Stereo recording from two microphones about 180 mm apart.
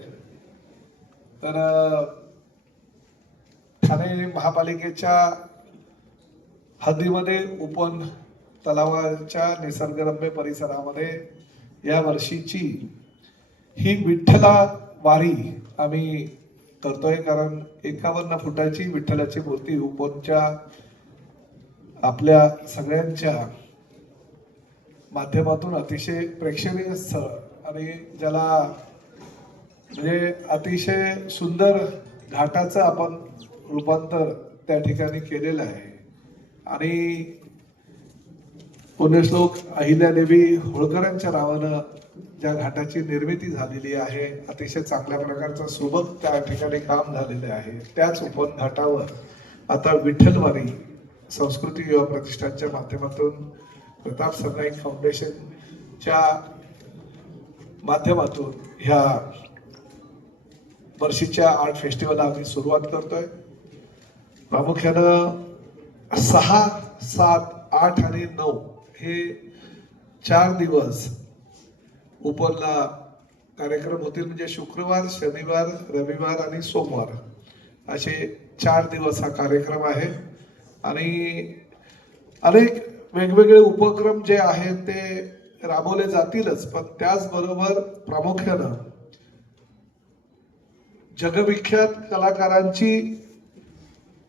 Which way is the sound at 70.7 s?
60° left (ahead or behind).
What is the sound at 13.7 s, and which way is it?
A man's voice, 45° left (ahead or behind).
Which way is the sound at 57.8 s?
40° left (ahead or behind).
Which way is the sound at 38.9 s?
50° left (ahead or behind).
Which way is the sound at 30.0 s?
50° left (ahead or behind).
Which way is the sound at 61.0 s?
40° left (ahead or behind).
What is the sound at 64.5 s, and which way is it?
A man's voice, 50° left (ahead or behind).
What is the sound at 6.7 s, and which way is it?
A man's voice, 45° left (ahead or behind).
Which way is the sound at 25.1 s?
45° left (ahead or behind).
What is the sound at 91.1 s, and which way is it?
A man's voice, 55° left (ahead or behind).